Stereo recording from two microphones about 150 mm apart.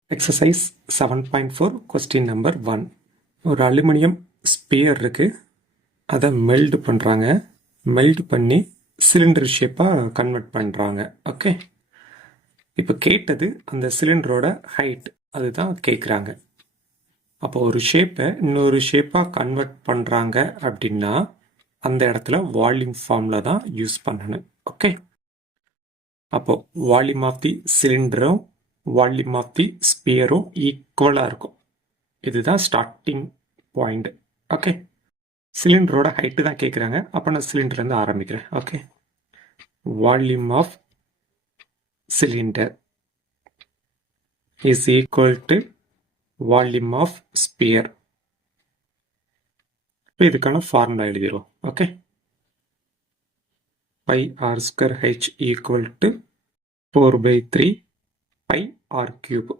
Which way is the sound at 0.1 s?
40° right (ahead or behind).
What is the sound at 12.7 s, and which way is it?
Speech, 40° right (ahead or behind).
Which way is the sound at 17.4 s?
40° right (ahead or behind).